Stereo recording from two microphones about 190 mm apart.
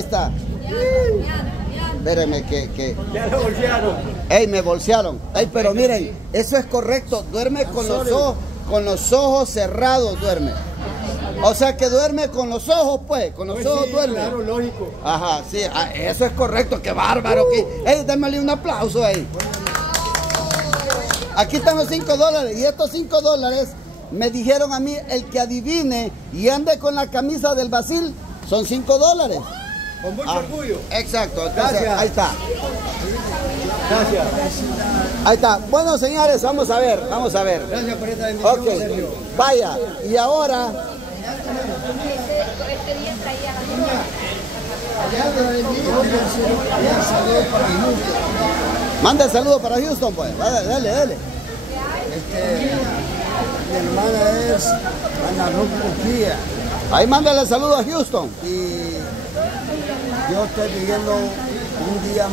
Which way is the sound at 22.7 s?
20° left (ahead or behind).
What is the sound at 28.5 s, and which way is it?
Speech, 30° left (ahead or behind).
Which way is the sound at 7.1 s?
5° right (ahead or behind).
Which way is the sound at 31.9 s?
15° right (ahead or behind).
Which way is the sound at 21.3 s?
5° left (ahead or behind).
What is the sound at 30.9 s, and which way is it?
Speech, centre (ahead or behind).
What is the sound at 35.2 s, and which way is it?
A man's voice, 25° right (ahead or behind).